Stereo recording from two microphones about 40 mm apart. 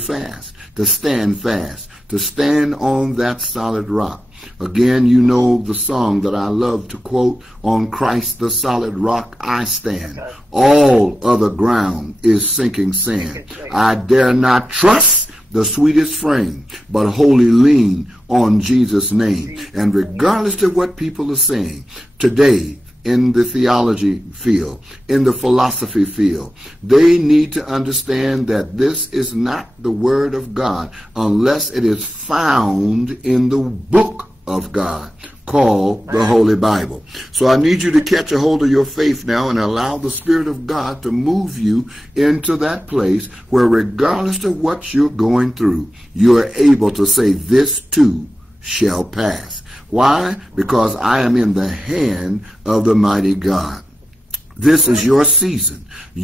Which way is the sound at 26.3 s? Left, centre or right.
Centre.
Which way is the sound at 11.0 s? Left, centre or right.
Centre.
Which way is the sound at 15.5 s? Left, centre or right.
Centre.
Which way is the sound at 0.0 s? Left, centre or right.
Centre.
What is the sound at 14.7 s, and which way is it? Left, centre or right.
Speech, right.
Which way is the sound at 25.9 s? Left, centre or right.
Centre.